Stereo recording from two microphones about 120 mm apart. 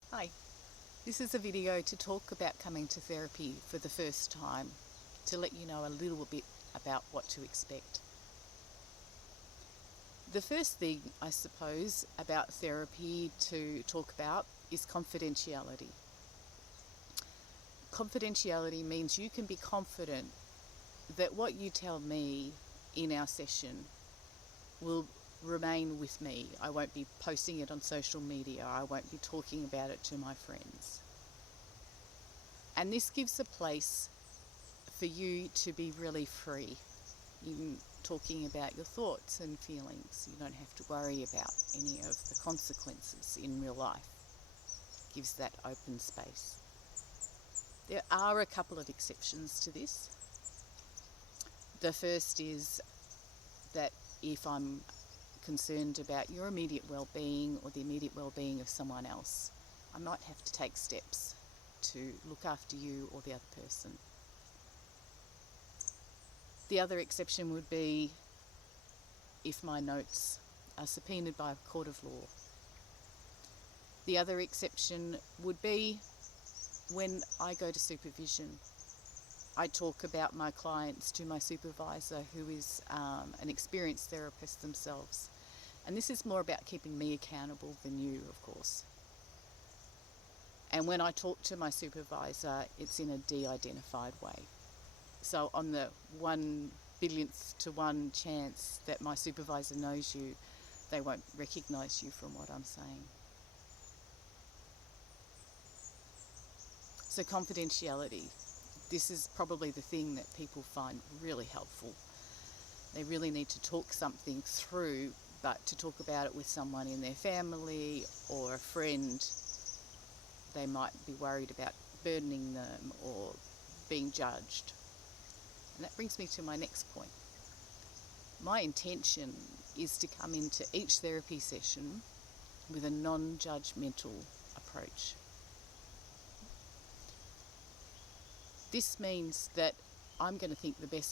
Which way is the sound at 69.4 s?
35° left (ahead or behind).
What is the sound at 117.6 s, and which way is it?
Cricket, 30° left (ahead or behind).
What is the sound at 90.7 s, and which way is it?
Speech, 35° left (ahead or behind).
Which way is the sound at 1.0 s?
30° left (ahead or behind).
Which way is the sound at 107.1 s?
35° left (ahead or behind).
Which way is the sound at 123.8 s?
30° left (ahead or behind).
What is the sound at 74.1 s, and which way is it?
Speech, 35° left (ahead or behind).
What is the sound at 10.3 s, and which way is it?
Speech, 35° left (ahead or behind).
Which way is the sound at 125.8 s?
30° left (ahead or behind).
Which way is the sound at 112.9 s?
30° left (ahead or behind).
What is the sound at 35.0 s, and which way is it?
Speech, 30° left (ahead or behind).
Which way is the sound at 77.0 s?
30° left (ahead or behind).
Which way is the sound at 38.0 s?
25° left (ahead or behind).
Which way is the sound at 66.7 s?
30° left (ahead or behind).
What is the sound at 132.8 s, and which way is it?
Speech, 30° left (ahead or behind).